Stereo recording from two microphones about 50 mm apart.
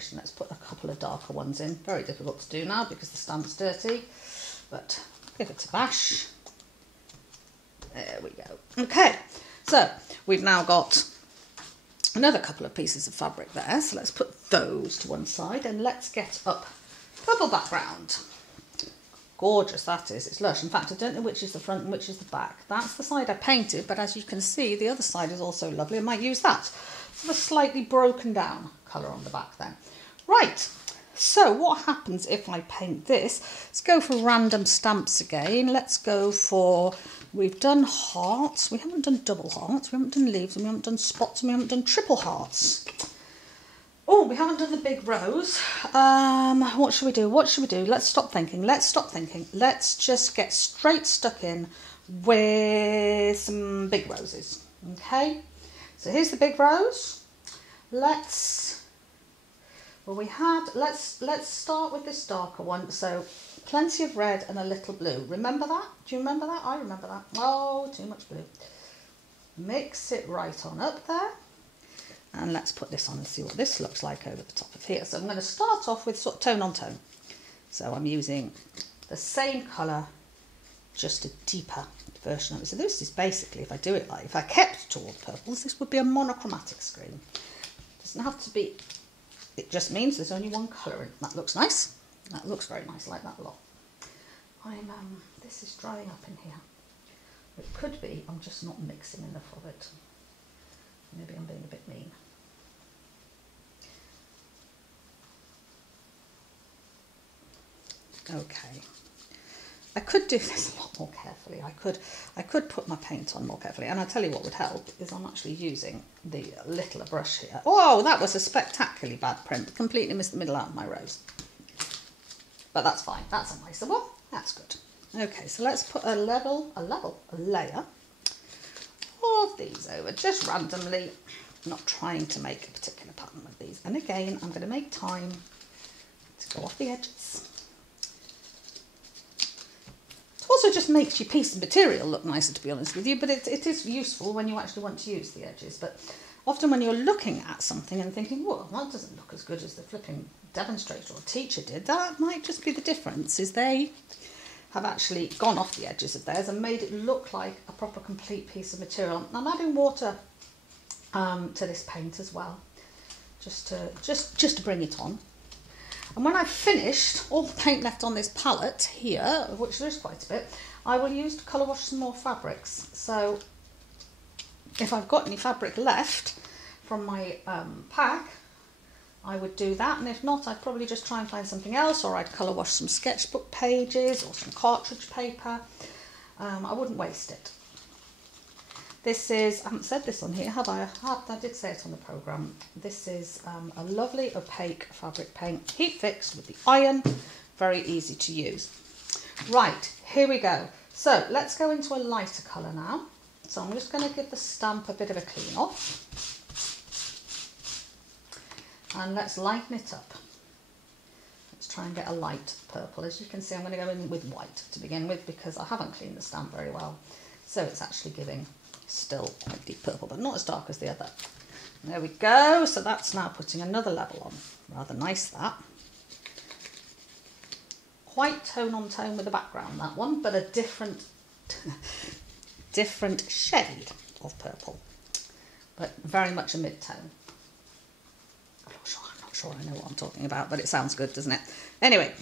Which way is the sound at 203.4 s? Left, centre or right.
Left.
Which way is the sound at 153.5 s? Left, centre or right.
Left.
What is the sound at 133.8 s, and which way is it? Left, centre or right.
Speech, left.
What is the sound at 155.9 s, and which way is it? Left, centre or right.
Speech, left.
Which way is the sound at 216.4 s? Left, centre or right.
Left.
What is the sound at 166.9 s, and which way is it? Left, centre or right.
Speech, left.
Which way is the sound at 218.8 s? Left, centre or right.
Left.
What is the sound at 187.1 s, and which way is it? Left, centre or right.
Speech, left.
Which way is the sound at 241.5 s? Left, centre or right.
Left.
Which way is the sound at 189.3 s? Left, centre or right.
Left.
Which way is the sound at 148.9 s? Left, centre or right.
Left.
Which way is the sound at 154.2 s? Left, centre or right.
Left.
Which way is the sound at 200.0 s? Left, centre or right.
Left.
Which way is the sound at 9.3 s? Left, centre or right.
Left.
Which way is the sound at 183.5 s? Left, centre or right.
Left.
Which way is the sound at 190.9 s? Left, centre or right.
Left.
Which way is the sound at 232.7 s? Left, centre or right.
Left.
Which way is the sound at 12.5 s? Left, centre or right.
Left.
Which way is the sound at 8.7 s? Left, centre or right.
Left.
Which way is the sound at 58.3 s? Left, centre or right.
Left.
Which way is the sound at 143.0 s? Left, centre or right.
Left.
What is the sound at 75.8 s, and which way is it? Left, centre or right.
Speech, left.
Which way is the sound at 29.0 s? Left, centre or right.
Left.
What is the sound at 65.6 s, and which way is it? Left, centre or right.
Speech, left.